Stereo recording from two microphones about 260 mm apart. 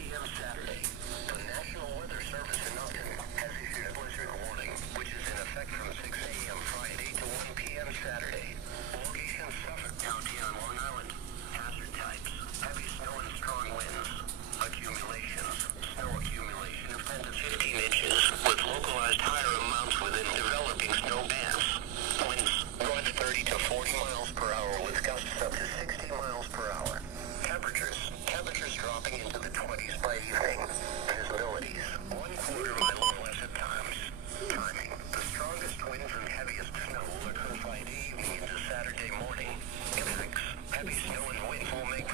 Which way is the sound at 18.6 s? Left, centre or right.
Right.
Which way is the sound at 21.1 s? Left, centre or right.
Right.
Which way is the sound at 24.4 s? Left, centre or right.
Right.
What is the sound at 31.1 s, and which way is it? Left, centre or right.
Radio, centre.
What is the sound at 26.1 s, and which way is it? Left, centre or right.
Vehicle, centre.